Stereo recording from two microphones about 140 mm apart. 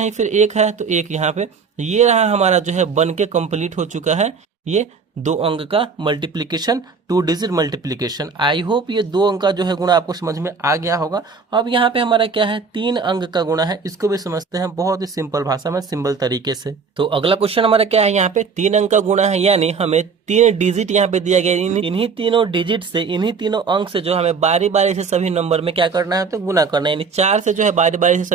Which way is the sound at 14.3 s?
25° right (ahead or behind).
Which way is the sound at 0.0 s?
60° right (ahead or behind).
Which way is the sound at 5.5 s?
40° right (ahead or behind).